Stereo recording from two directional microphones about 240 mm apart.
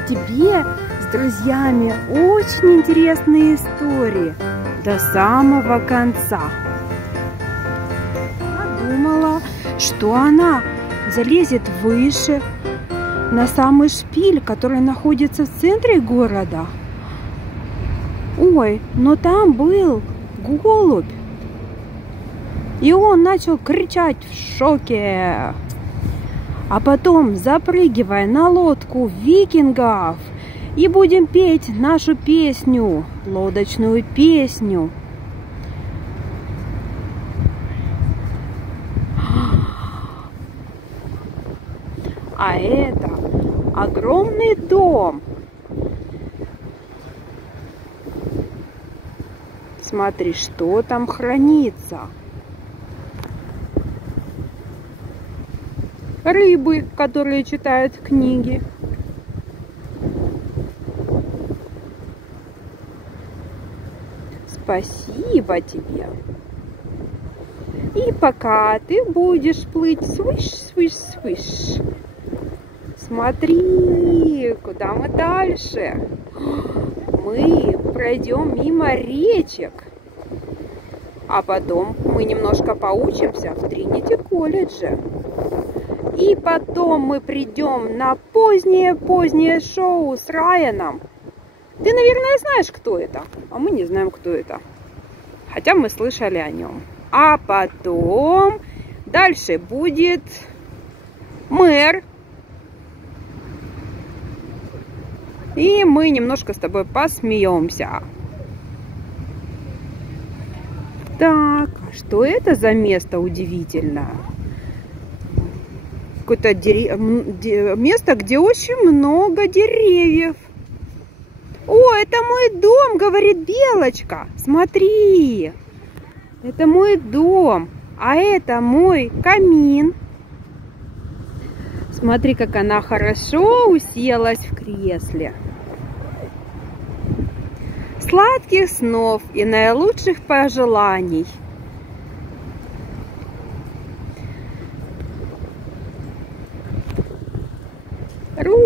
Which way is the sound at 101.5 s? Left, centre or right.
Centre.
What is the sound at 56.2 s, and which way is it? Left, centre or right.
Speech, centre.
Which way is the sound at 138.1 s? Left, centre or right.
Centre.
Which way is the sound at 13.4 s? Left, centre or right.
Centre.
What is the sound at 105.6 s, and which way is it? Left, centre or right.
Speech, centre.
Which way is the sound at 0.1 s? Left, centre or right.
Centre.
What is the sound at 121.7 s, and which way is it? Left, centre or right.
Speech, centre.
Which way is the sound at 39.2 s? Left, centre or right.
Centre.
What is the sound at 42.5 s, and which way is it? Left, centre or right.
Speech, centre.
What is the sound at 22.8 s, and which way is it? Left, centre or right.
Speech, centre.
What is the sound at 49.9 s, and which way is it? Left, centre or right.
Speech, centre.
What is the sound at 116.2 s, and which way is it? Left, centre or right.
Speech, centre.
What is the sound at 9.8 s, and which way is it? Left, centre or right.
Speech, centre.